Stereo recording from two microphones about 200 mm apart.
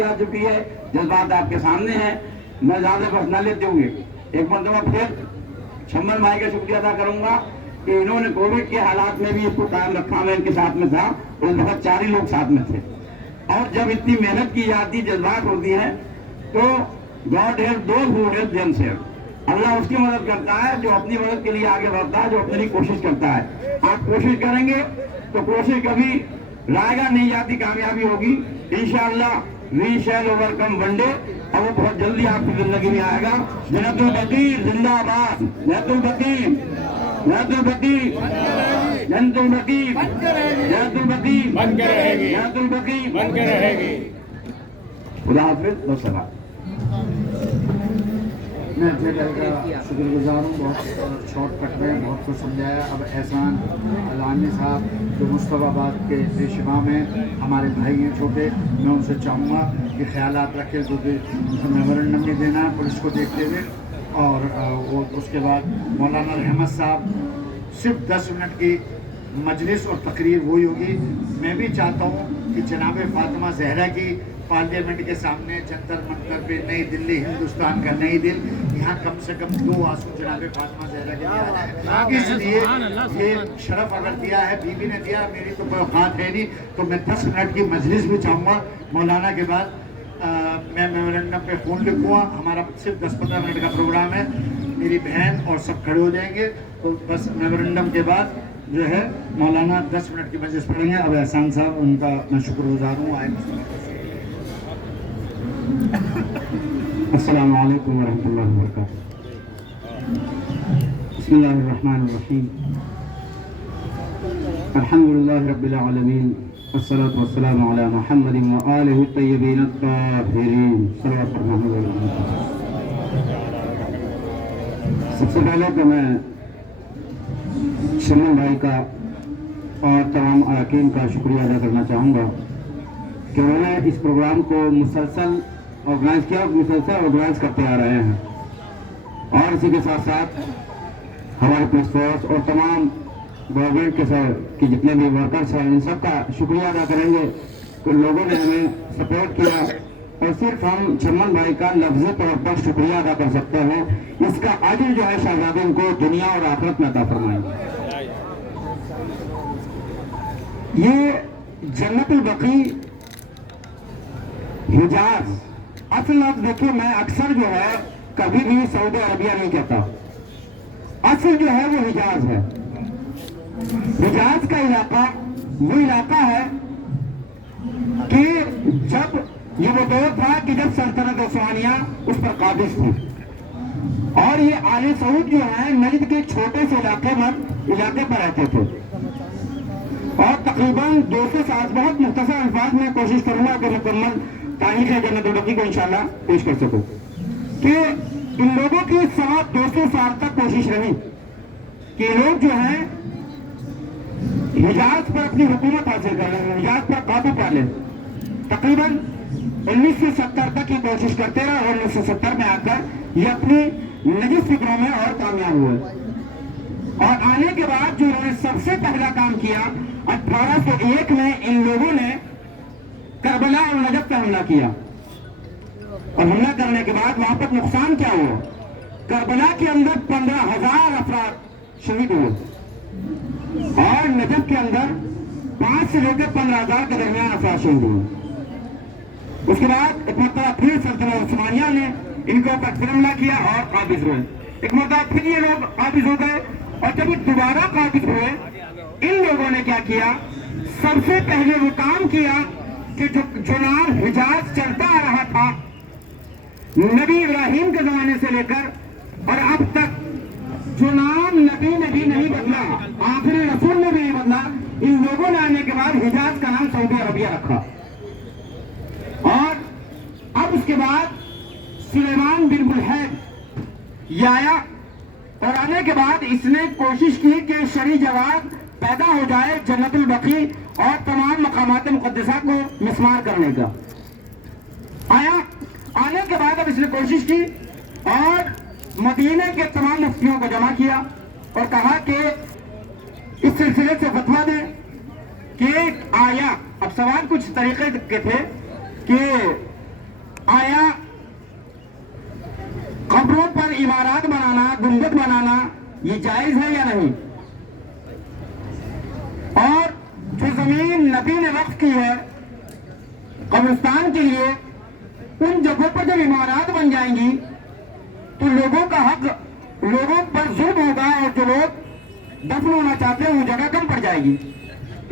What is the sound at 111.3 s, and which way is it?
A man's voice, 45° right (ahead or behind).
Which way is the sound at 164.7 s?
45° right (ahead or behind).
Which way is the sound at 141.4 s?
45° right (ahead or behind).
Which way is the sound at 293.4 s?
40° right (ahead or behind).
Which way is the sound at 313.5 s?
45° right (ahead or behind).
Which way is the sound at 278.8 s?
40° right (ahead or behind).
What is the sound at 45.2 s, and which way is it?
A man's voice, 45° right (ahead or behind).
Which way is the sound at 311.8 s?
45° right (ahead or behind).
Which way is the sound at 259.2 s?
55° right (ahead or behind).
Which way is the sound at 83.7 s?
45° right (ahead or behind).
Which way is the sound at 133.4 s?
45° right (ahead or behind).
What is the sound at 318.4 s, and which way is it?
A woman's voice, 40° right (ahead or behind).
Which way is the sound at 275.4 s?
35° right (ahead or behind).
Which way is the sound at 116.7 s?
45° right (ahead or behind).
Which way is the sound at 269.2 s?
45° right (ahead or behind).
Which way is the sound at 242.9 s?
60° right (ahead or behind).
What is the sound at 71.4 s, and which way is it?
A man's voice, 40° right (ahead or behind).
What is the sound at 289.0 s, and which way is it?
Speech, 45° right (ahead or behind).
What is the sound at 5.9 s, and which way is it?
A man's voice, 40° right (ahead or behind).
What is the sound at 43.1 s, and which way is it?
Speech, 35° left (ahead or behind).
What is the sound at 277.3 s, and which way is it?
Speech, 60° right (ahead or behind).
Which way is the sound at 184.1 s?
40° right (ahead or behind).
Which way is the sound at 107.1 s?
40° right (ahead or behind).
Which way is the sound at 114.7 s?
40° right (ahead or behind).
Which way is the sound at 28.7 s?
40° right (ahead or behind).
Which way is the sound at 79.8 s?
40° right (ahead or behind).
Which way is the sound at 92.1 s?
45° right (ahead or behind).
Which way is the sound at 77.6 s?
45° right (ahead or behind).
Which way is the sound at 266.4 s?
50° right (ahead or behind).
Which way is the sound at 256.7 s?
50° right (ahead or behind).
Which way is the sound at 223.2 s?
40° right (ahead or behind).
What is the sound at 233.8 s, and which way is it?
Speech, 40° right (ahead or behind).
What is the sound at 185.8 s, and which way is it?
Speech, 40° right (ahead or behind).